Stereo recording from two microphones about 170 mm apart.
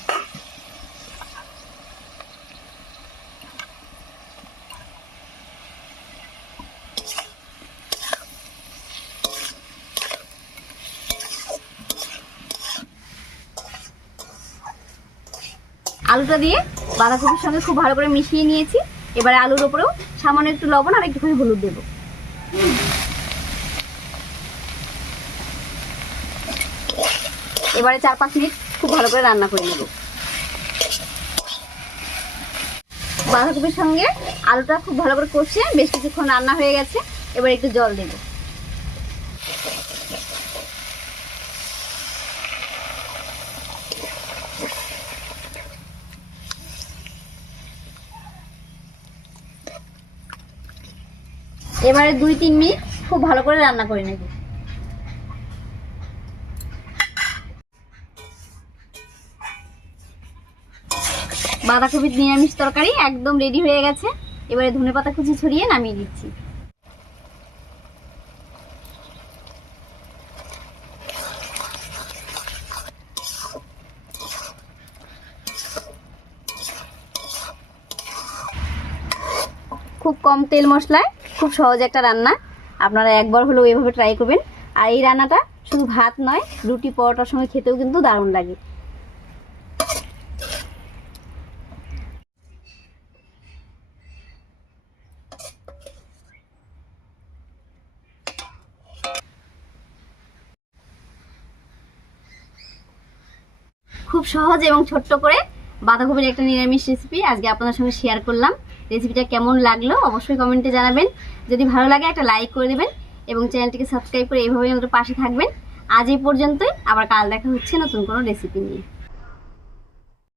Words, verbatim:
আলুটা দিয়ে বাঁধাকপির সঙ্গে খুব ভালো করে মিশিয়ে নিয়েছি। এবারে আলুর উপরেও সামান্য একটু লবণ আর একটুখানি হলুদ দেব। এবারে চার পাঁচ মিনিট খুব ভালো করে রান্না করে নেব। বাঁধাকপির সঙ্গে আলুটা খুব ভালো করে কষিয়ে বেশ কিছুক্ষণ রান্না হয়ে গেছে। এবার একটু জল দেব। এবারে দুই তিন মিনিট খুব ভালো করে রান্না করে নেব। বাঁধাকপির নিরামিষ তরকারি একদম রেডি হয়ে গেছে। এবারে ধনেপাতা কুচি ছড়িয়ে নামিয়ে দিচ্ছি। খুব কম তেল মশলায় খুব সহজ একটা রান্না, আপনারা একবার হলেও এভাবে ট্রাই করবেন। আর এই রান্নাটা শুধু ভাত নয়, রুটি পরোটার সঙ্গে খেতেও কিন্তু দারুণ লাগে। খুব সহজ এবং ছোট্ট করে বাঁধাকপির একটা নিরামিষ রেসিপি আজকে আপনাদের সঙ্গে শেয়ার করলাম। রেসিপিটা কেমন লাগলো অবশ্যই কমেন্টে জানাবেন। যদি ভালো লাগে একটা লাইক করে দেবেন এবং চ্যানেলটিকে সাবস্ক্রাইব করে এইভাবেই আমাদের পাশে থাকবেন। আজ এই পর্যন্তই, আবার কাল দেখা হচ্ছে নতুন কোনো রেসিপি নিয়ে।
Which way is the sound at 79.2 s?
30° left (ahead or behind).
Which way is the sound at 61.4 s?
5° right (ahead or behind).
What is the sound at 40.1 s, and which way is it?
Stir, 30° left (ahead or behind).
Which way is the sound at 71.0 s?
40° left (ahead or behind).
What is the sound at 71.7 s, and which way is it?
Stir, 40° left (ahead or behind).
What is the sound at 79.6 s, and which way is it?
Chicken, 20° left (ahead or behind).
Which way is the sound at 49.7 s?
45° left (ahead or behind).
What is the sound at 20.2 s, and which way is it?
Speech, 5° left (ahead or behind).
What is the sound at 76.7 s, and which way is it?
Stir, 40° left (ahead or behind).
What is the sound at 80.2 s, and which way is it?
A woman's voice, 20° left (ahead or behind).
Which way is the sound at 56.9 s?
10° left (ahead or behind).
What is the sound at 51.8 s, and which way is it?
A woman's voice, 5° left (ahead or behind).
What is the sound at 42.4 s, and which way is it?
Water, 45° left (ahead or behind).